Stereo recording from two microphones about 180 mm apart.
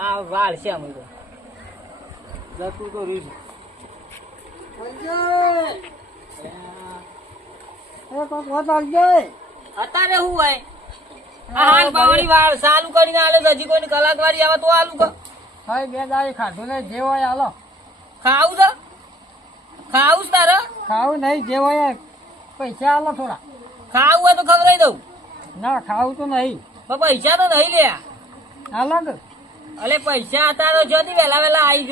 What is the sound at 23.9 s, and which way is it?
Speech, 15° right (ahead or behind).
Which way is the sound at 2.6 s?
15° right (ahead or behind).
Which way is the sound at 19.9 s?
15° right (ahead or behind).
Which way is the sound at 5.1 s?
30° left (ahead or behind).